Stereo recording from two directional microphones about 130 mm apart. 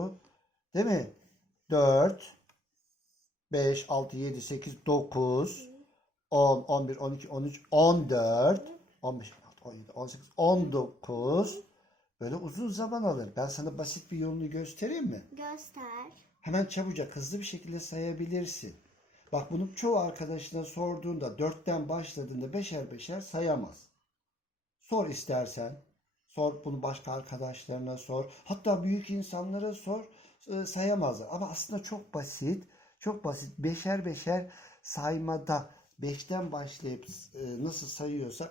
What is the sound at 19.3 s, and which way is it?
Speech, 55° left (ahead or behind).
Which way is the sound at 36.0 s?
35° left (ahead or behind).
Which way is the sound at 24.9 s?
55° left (ahead or behind).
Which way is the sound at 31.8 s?
25° left (ahead or behind).